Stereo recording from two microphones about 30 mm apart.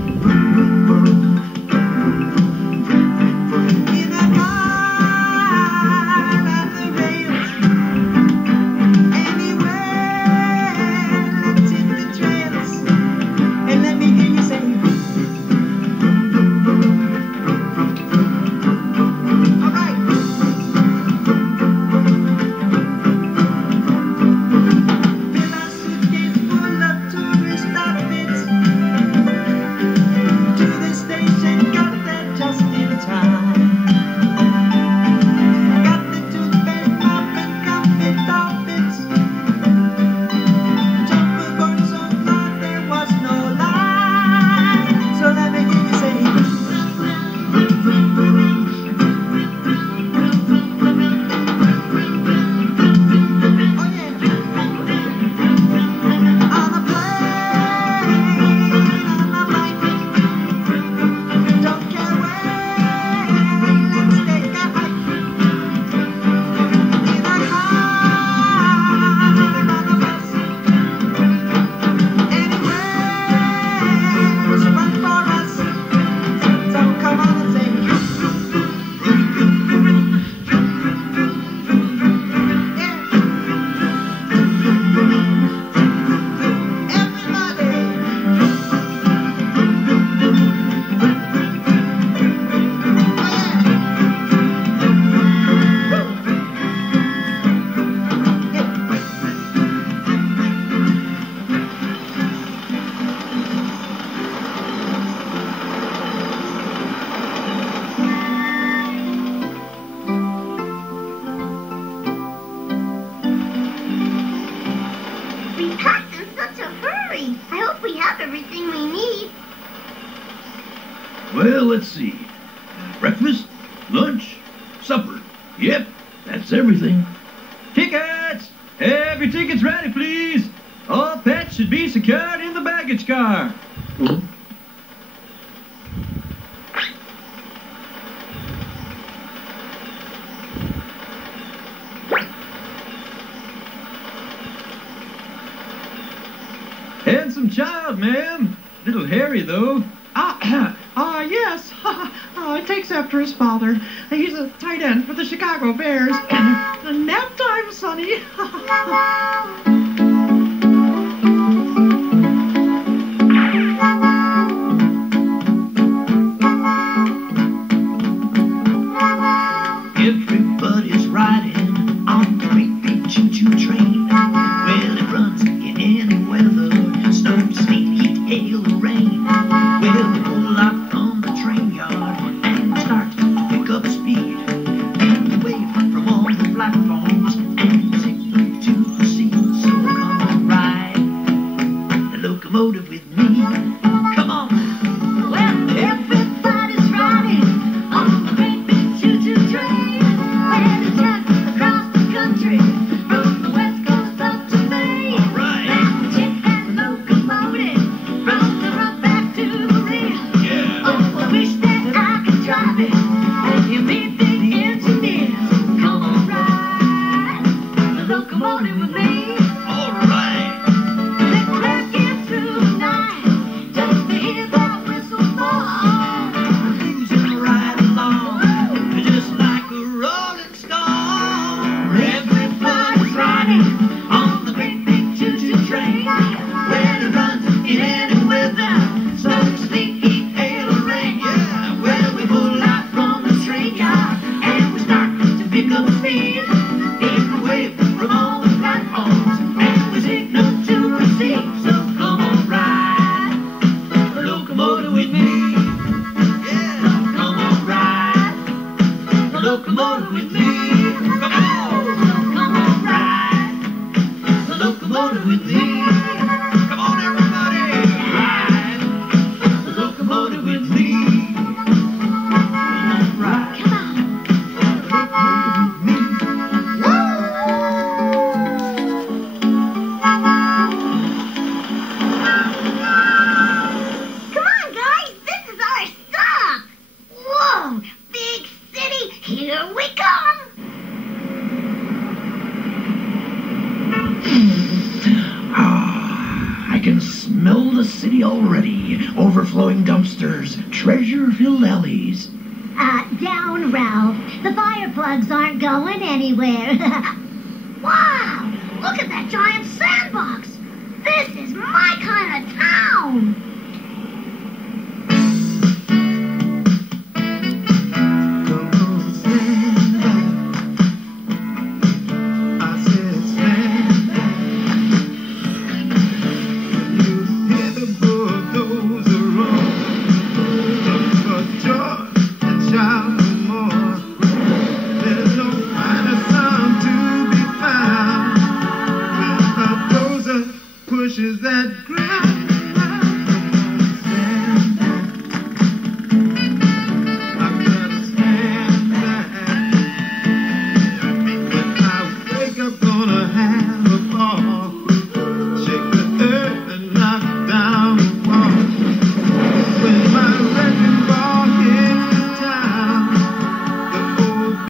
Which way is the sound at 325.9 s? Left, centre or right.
Centre.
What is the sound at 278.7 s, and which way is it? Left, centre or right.
Music, left.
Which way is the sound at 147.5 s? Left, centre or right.
Left.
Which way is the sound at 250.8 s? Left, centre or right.
Left.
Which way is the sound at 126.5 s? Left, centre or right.
Centre.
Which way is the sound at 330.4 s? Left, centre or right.
Centre.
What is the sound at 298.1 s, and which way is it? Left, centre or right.
Speech, centre.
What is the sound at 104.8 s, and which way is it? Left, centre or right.
Music, centre.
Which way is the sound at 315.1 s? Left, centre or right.
Left.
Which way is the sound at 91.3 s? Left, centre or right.
Left.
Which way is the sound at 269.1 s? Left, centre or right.
Left.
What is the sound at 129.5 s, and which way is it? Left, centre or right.
Speech, centre.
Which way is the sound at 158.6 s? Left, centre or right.
Centre.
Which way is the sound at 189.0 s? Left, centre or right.
Left.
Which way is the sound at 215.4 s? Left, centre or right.
Left.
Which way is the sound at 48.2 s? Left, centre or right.
Centre.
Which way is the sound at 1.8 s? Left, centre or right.
Centre.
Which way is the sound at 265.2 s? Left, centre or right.
Centre.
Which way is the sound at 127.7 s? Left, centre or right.
Centre.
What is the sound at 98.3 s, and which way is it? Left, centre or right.
Music, left.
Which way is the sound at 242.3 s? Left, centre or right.
Left.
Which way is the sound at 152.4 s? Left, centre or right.
Left.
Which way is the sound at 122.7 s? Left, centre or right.
Centre.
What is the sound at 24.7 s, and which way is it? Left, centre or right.
Music, left.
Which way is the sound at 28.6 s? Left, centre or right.
Centre.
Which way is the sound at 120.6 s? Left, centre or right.
Centre.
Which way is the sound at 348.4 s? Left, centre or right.
Left.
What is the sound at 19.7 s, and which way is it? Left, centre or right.
Music, left.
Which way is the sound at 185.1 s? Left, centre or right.
Left.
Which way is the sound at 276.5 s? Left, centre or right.
Centre.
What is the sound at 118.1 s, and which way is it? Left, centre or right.
A child's voice, centre.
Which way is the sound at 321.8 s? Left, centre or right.
Left.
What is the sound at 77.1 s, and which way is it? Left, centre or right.
Music, left.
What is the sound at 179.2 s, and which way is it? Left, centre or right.
Music, left.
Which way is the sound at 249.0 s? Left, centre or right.
Left.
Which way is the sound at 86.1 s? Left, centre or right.
Left.